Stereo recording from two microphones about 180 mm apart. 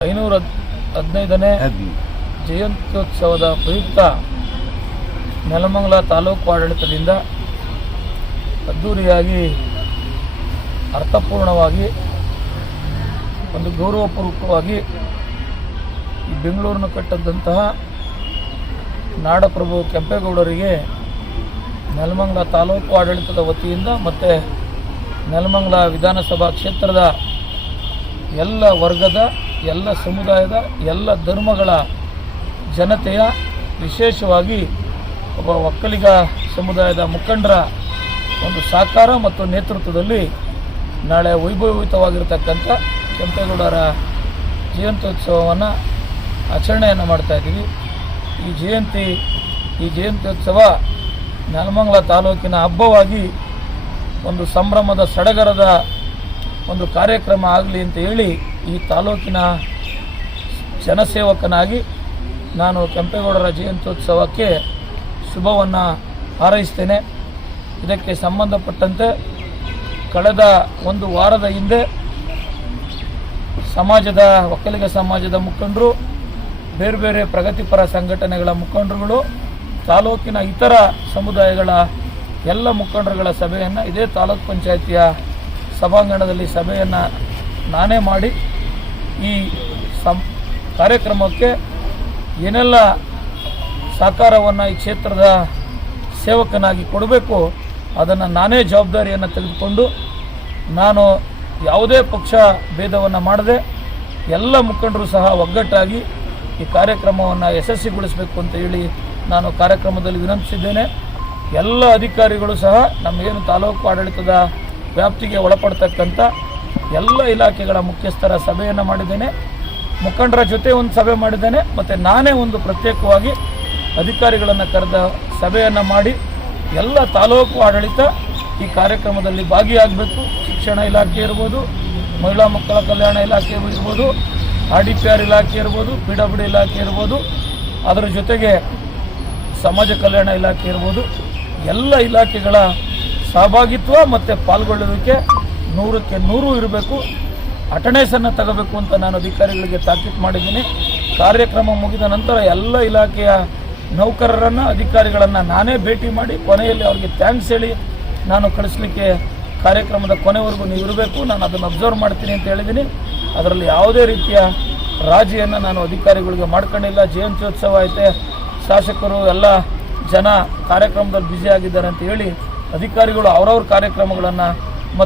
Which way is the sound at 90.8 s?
30° right (ahead or behind).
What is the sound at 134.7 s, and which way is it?
A man's voice, 25° right (ahead or behind).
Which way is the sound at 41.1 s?
25° right (ahead or behind).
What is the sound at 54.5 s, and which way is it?
Speech, 25° right (ahead or behind).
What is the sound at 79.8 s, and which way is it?
Speech, 30° right (ahead or behind).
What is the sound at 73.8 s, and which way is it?
Speech, 25° right (ahead or behind).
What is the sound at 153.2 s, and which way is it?
A man's voice, 30° right (ahead or behind).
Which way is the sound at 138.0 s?
30° right (ahead or behind).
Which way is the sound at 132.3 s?
25° right (ahead or behind).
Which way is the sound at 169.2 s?
25° right (ahead or behind).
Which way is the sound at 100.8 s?
25° right (ahead or behind).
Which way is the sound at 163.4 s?
25° right (ahead or behind).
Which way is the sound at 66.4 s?
25° right (ahead or behind).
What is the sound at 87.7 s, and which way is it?
A man's voice, 30° right (ahead or behind).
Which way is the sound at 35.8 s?
25° right (ahead or behind).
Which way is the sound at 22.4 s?
25° right (ahead or behind).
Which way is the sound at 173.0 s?
25° right (ahead or behind).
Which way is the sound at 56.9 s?
25° right (ahead or behind).